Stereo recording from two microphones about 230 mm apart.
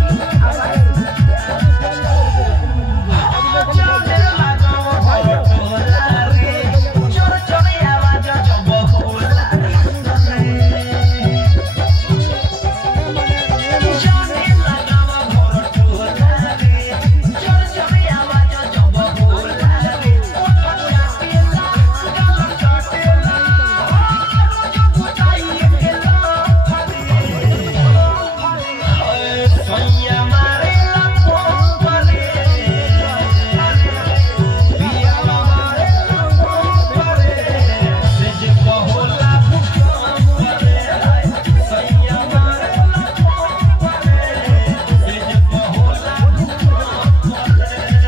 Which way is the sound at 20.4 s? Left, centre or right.
Left.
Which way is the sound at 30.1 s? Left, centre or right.
Left.